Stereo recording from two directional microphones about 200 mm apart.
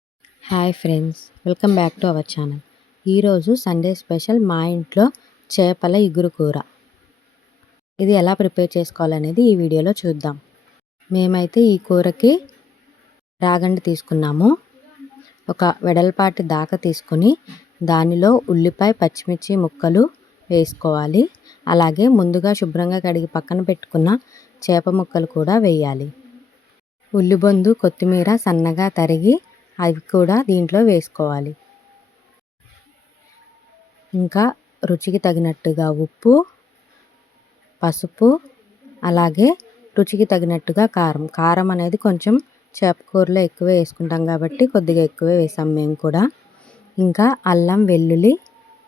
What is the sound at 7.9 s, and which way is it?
Speech, 20° left (ahead or behind).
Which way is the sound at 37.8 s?
15° left (ahead or behind).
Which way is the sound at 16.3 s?
20° left (ahead or behind).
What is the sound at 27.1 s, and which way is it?
Speech, 15° left (ahead or behind).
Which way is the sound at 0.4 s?
30° left (ahead or behind).